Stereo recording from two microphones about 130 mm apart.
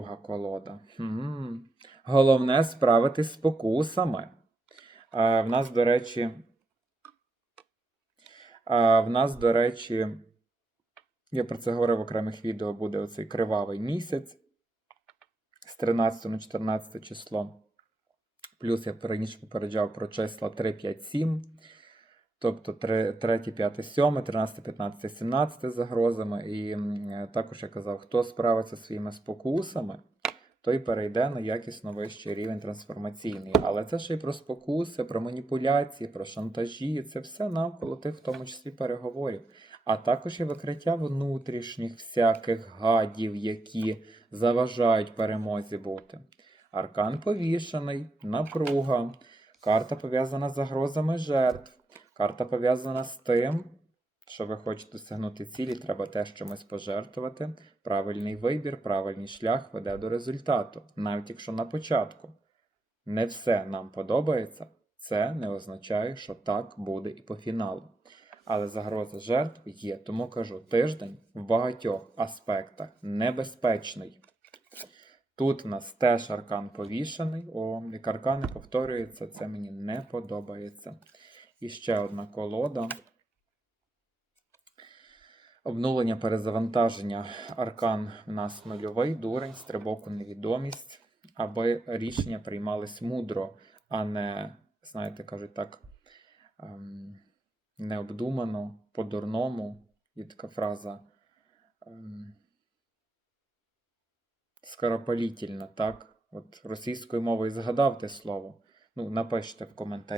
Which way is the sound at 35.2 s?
35° right (ahead or behind).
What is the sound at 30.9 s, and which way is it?
Speech, 35° left (ahead or behind).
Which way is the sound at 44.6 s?
40° left (ahead or behind).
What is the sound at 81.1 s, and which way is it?
Speech, 35° left (ahead or behind).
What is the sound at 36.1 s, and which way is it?
Speech, 35° left (ahead or behind).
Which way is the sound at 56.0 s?
35° left (ahead or behind).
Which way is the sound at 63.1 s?
35° left (ahead or behind).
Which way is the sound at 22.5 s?
40° right (ahead or behind).